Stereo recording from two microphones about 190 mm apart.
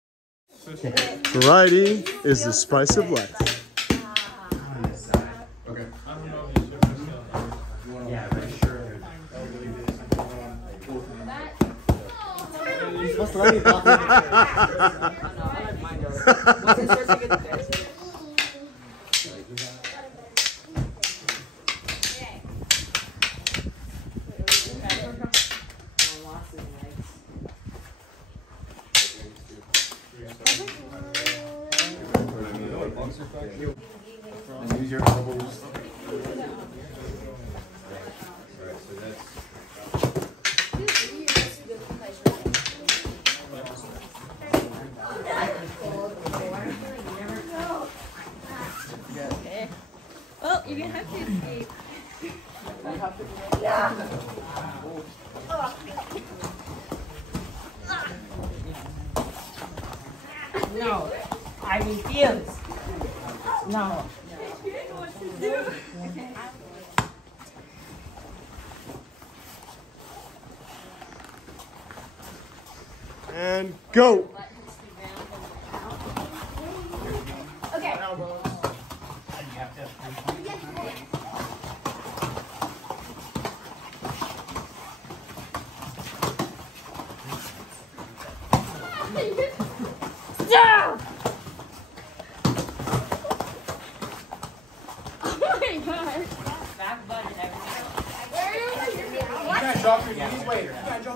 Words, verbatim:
Variety is the spice of life. Okay. Yeah, but sure. You're supposed to let me talk. And use your elbows. Alright, so that's okay. Well, you're gonna have to escape. Yeah. No, I refuse. No. What to do? Okay. And go. Okay. Stop! Back button. You gotta drop your knees later. You gotta drop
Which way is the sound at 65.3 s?
5° left (ahead or behind).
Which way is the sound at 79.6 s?
Centre (ahead or behind).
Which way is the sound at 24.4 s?
Centre (ahead or behind).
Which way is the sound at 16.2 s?
25° left (ahead or behind).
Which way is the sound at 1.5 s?
25° left (ahead or behind).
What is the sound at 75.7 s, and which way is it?
Bird, centre (ahead or behind).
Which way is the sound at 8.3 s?
Centre (ahead or behind).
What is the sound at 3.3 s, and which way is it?
Music, centre (ahead or behind).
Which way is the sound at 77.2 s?
Centre (ahead or behind).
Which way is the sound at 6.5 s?
Centre (ahead or behind).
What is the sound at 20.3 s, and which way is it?
Finger snapping, centre (ahead or behind).